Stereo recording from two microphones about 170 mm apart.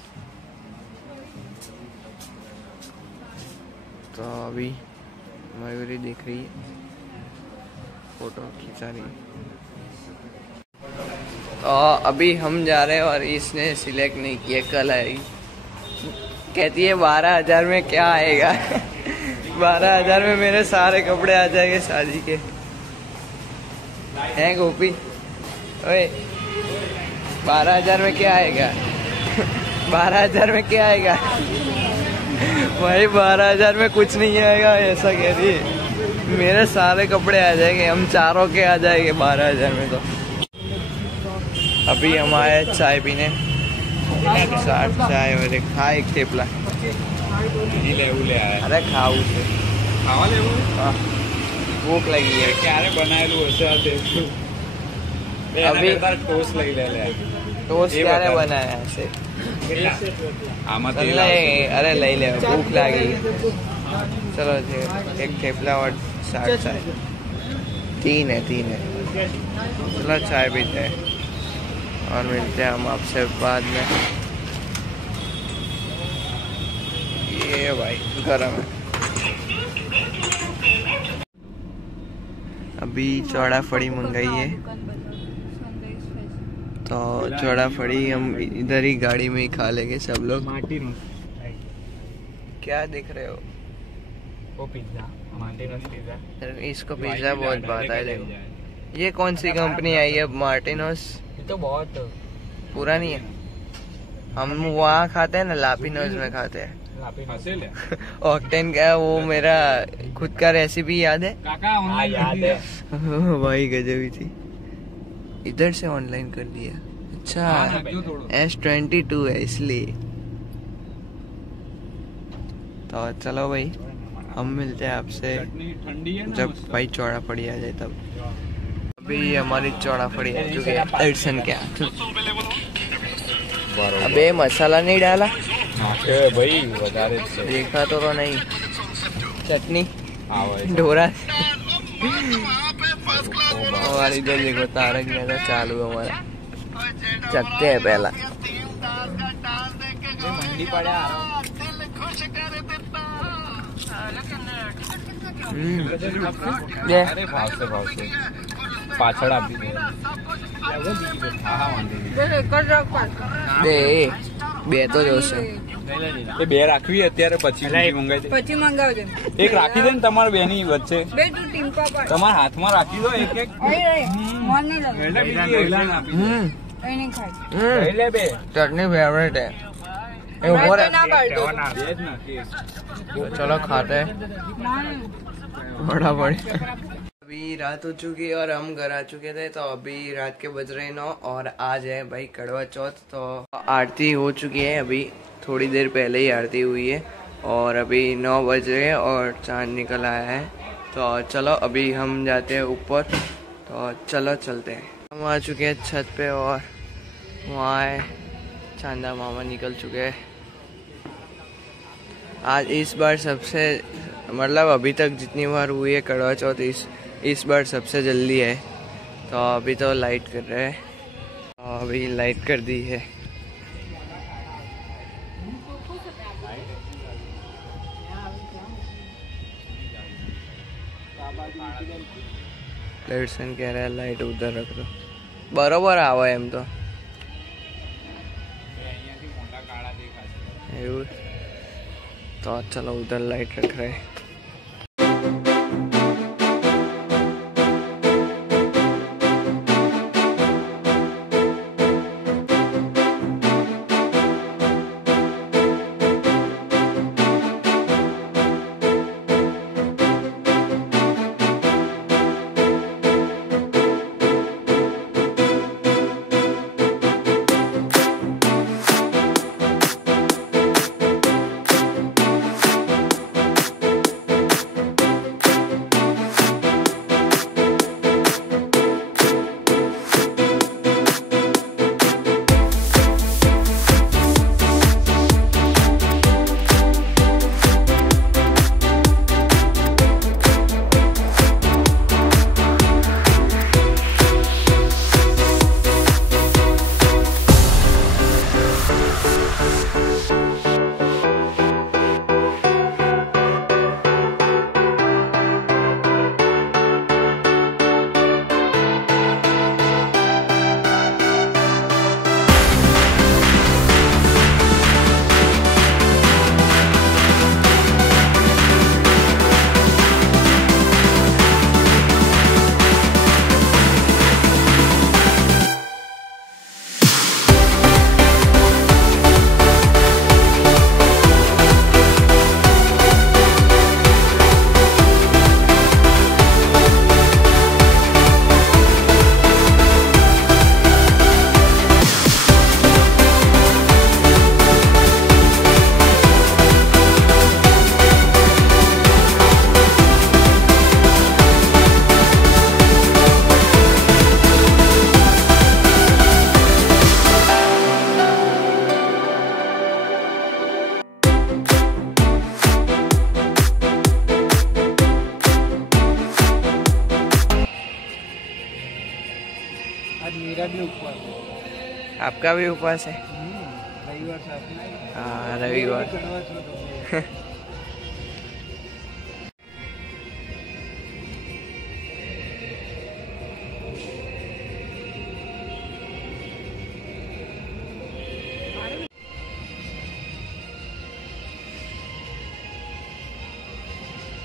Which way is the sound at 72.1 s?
5° right (ahead or behind).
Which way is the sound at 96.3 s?
Centre (ahead or behind).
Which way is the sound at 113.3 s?
15° left (ahead or behind).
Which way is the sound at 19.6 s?
15° right (ahead or behind).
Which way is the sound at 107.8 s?
Centre (ahead or behind).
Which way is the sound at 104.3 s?
15° left (ahead or behind).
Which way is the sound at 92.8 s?
5° right (ahead or behind).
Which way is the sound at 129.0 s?
Centre (ahead or behind).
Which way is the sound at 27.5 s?
20° right (ahead or behind).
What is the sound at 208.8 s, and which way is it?
Speech, centre (ahead or behind).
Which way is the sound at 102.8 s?
10° left (ahead or behind).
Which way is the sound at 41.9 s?
Centre (ahead or behind).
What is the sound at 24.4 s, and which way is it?
Speech, 15° right (ahead or behind).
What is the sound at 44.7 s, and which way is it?
Speech, centre (ahead or behind).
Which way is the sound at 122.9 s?
20° left (ahead or behind).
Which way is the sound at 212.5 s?
Centre (ahead or behind).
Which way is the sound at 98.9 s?
Centre (ahead or behind).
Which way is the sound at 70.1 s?
5° left (ahead or behind).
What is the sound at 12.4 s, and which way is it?
Speech, 5° right (ahead or behind).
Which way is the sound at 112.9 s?
5° left (ahead or behind).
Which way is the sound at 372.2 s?
Centre (ahead or behind).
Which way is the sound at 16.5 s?
5° right (ahead or behind).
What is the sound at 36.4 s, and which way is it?
Speech, 10° left (ahead or behind).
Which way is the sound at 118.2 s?
20° right (ahead or behind).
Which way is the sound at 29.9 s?
10° right (ahead or behind).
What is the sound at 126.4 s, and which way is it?
Speech, 15° left (ahead or behind).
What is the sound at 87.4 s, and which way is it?
Speech, 5° left (ahead or behind).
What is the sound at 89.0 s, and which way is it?
Speech, 30° right (ahead or behind).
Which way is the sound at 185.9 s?
Centre (ahead or behind).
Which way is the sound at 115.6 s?
20° right (ahead or behind).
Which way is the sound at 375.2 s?
5° left (ahead or behind).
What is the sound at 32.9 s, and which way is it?
Speech, centre (ahead or behind).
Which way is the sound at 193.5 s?
5° left (ahead or behind).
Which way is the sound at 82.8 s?
10° left (ahead or behind).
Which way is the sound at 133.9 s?
20° left (ahead or behind).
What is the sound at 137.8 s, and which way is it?
Speech, 10° right (ahead or behind).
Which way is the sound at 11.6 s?
Centre (ahead or behind).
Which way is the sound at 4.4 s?
20° left (ahead or behind).